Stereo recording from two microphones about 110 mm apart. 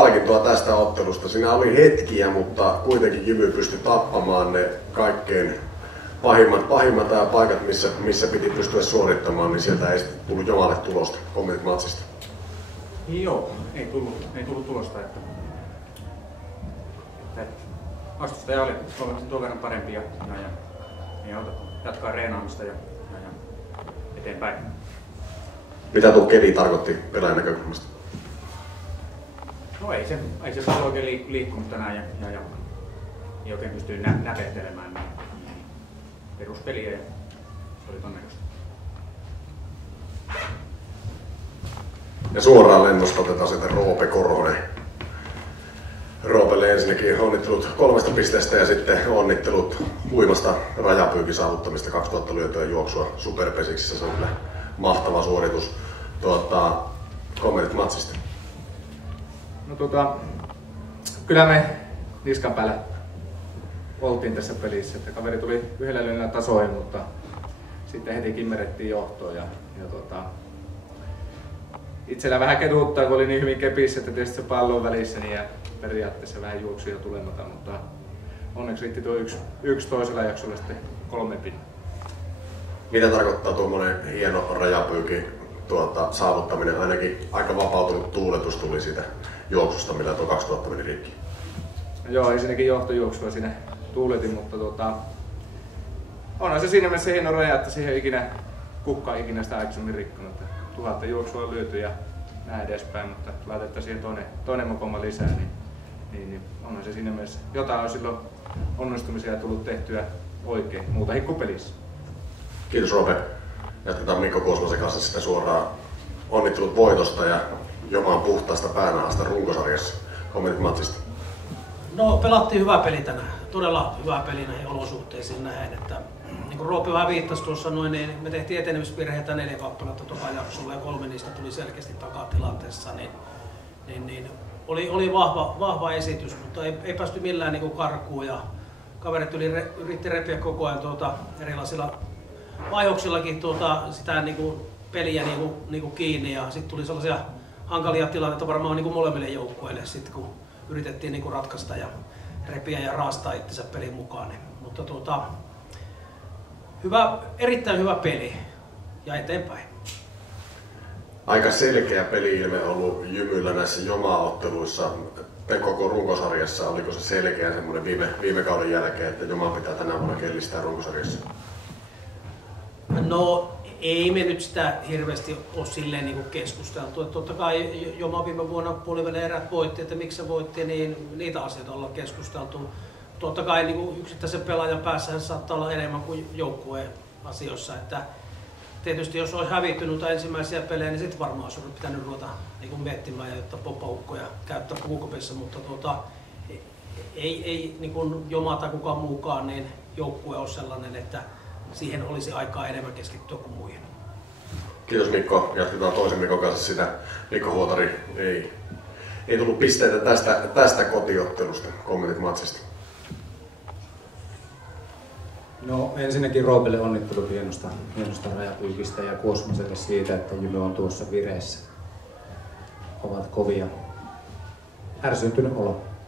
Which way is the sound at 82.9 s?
25° left (ahead or behind).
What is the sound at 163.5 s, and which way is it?
Speech, 25° left (ahead or behind).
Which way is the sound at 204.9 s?
25° left (ahead or behind).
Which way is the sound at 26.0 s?
25° left (ahead or behind).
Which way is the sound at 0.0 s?
25° left (ahead or behind).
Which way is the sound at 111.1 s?
15° right (ahead or behind).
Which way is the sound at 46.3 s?
25° left (ahead or behind).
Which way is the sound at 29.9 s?
20° left (ahead or behind).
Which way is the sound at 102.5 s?
10° right (ahead or behind).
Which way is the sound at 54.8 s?
25° left (ahead or behind).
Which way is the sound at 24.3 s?
20° left (ahead or behind).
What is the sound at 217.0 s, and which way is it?
A man's voice, 25° left (ahead or behind).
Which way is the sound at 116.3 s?
25° left (ahead or behind).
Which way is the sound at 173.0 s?
5° right (ahead or behind).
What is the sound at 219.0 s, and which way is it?
A man's voice, 15° left (ahead or behind).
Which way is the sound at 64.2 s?
10° right (ahead or behind).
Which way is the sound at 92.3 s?
10° right (ahead or behind).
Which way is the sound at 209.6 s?
25° left (ahead or behind).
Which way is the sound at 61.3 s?
10° right (ahead or behind).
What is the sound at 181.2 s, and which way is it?
A man's voice, 5° right (ahead or behind).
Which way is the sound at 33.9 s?
20° left (ahead or behind).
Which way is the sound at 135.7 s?
5° right (ahead or behind).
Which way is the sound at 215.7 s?
10° left (ahead or behind).